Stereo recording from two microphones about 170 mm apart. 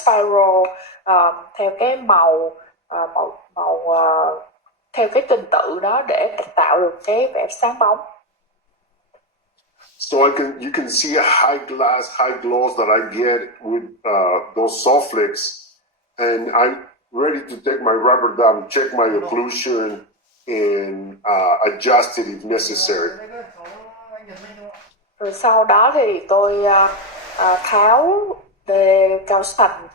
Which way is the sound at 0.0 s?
40° left (ahead or behind).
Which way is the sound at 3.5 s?
35° left (ahead or behind).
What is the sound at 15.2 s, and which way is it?
A man's voice, 40° left (ahead or behind).